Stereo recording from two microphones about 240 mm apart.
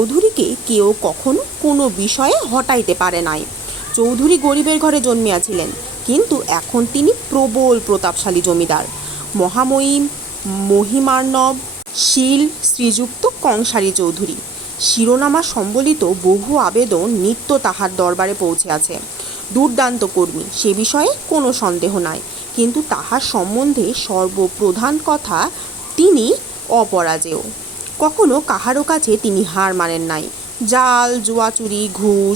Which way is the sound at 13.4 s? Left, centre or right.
Centre.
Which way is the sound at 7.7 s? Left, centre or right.
Right.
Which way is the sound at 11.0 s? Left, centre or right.
Centre.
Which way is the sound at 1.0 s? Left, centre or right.
Centre.